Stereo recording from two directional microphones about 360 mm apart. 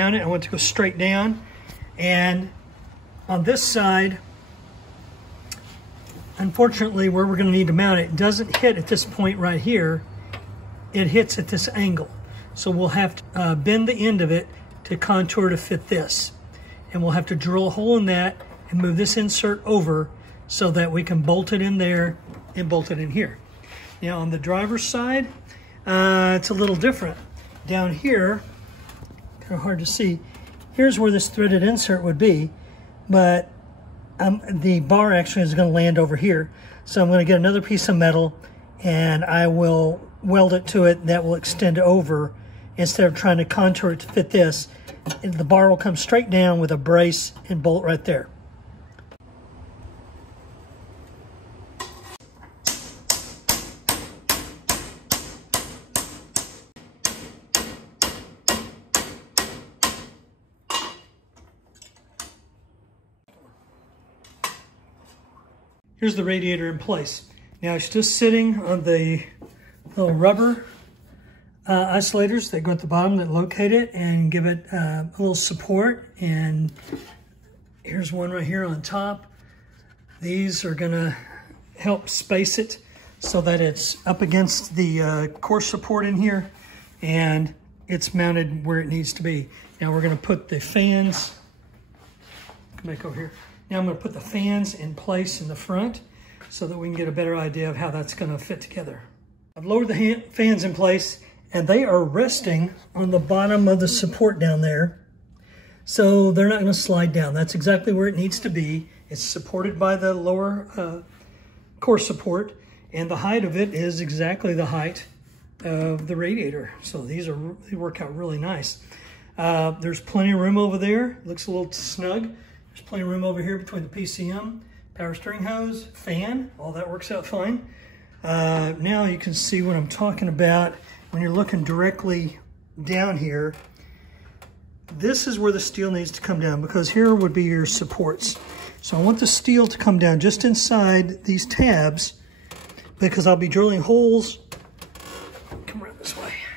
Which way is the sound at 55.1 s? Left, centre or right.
Centre.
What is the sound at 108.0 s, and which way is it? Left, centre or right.
Speech, centre.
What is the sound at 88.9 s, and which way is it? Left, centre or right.
A man's voice, centre.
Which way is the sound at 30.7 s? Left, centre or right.
Left.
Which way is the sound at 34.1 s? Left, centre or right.
Left.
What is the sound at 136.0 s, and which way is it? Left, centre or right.
Speech, centre.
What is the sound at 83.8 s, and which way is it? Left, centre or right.
A man's voice, centre.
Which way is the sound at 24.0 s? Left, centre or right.
Centre.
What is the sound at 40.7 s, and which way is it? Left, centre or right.
Speech, centre.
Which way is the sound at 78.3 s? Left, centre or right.
Centre.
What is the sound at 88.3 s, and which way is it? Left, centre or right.
Speech, right.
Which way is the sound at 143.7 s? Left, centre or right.
Centre.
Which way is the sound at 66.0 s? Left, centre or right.
Centre.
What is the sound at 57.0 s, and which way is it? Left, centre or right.
Tick-tock, centre.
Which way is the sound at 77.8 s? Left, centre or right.
Centre.